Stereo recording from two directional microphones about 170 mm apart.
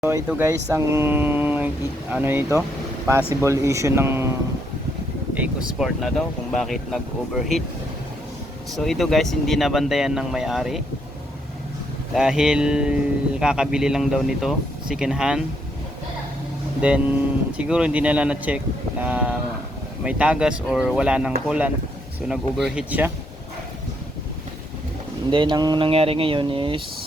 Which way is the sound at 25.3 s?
25° right (ahead or behind).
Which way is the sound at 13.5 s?
5° right (ahead or behind).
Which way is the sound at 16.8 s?
10° right (ahead or behind).